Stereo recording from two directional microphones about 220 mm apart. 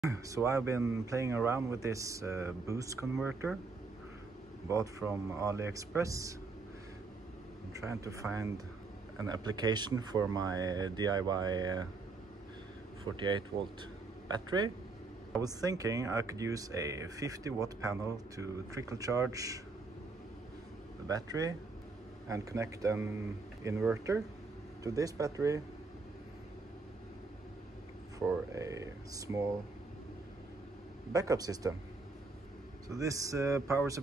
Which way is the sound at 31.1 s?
15° right (ahead or behind).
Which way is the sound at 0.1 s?
15° right (ahead or behind).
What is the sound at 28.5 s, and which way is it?
Speech, 15° right (ahead or behind).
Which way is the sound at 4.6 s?
15° right (ahead or behind).